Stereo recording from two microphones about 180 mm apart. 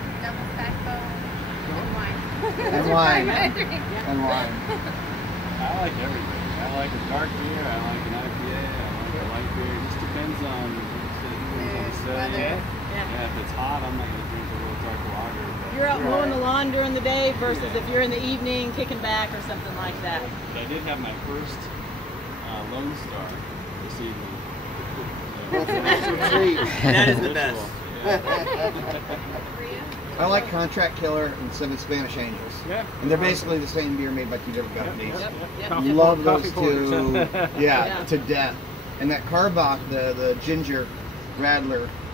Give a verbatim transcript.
Double fat bone and wine. And wine. And wine. I like everything. I like a dark beer. I like an I P A. I like a light beer. It just depends on the setting. Yeah. Yeah. If it's hot, I'm not going to drink a little dark lager. You're out mowing the lawn during the day versus yeah. if you're in the evening kicking back or something like that. But I did have my first uh, Lone Star this evening. That's an extra treat. That is the best. I like Contract Killer and Seven Spanish Angels. Yeah. And they're basically the same beer made by two different companies. Yep. Yep. Yep. Love those two. Yeah, yeah, to death. And that Karbach, the, the ginger Radler,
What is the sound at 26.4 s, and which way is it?
Speech, 5° left (ahead or behind).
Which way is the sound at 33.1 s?
35° right (ahead or behind).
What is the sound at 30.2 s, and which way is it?
Speech, 35° right (ahead or behind).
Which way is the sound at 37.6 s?
40° right (ahead or behind).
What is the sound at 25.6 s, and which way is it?
Speech, 10° right (ahead or behind).